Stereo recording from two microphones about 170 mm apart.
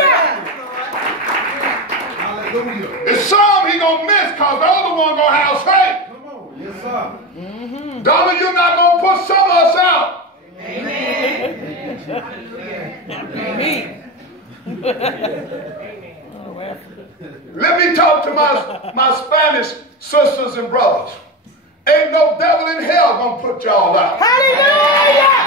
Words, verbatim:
Hallelujah. It's some he gonna miss because the other one gonna have faith. Come on. Yes, sir. Mm-hmm. Dollar, you're not gonna put some of us out. Amen. Amen. Let me talk to my, my Spanish sisters and brothers. Ain't no devil in hell gonna put y'all out. Hallelujah.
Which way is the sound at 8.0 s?
60° left (ahead or behind).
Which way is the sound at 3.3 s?
50° left (ahead or behind).